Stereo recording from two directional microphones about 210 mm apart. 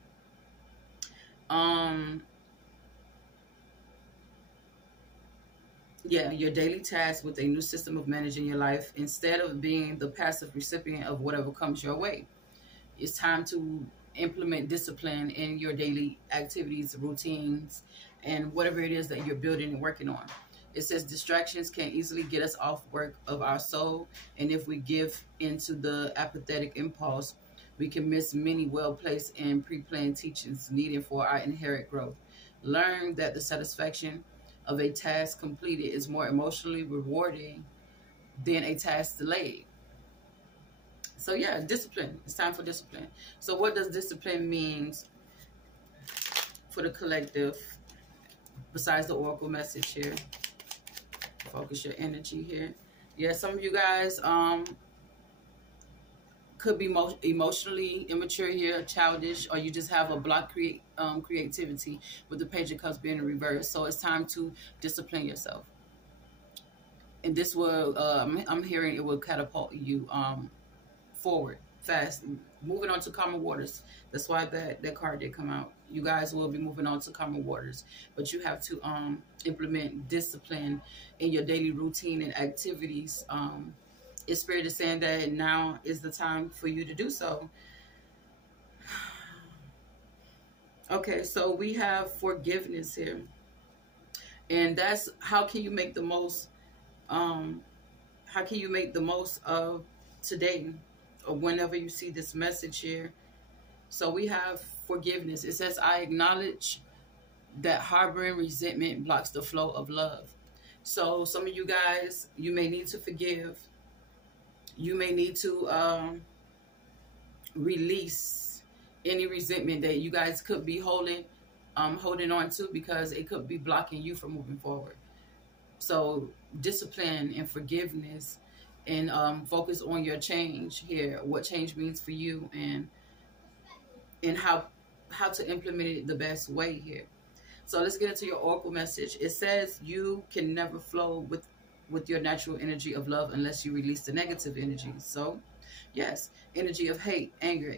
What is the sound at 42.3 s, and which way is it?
A woman's voice, 65° right (ahead or behind).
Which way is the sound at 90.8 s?
60° right (ahead or behind).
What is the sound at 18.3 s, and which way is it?
Speech, 65° right (ahead or behind).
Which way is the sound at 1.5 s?
65° right (ahead or behind).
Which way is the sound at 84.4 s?
60° right (ahead or behind).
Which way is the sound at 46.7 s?
60° right (ahead or behind).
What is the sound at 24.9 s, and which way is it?
Speech, 60° right (ahead or behind).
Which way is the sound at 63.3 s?
65° right (ahead or behind).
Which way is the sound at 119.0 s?
65° right (ahead or behind).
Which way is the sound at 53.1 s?
60° right (ahead or behind).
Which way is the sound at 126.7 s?
65° right (ahead or behind).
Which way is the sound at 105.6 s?
60° right (ahead or behind).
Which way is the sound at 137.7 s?
60° right (ahead or behind).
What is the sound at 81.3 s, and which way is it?
Speech, 65° right (ahead or behind).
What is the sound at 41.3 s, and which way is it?
Speech, 60° right (ahead or behind).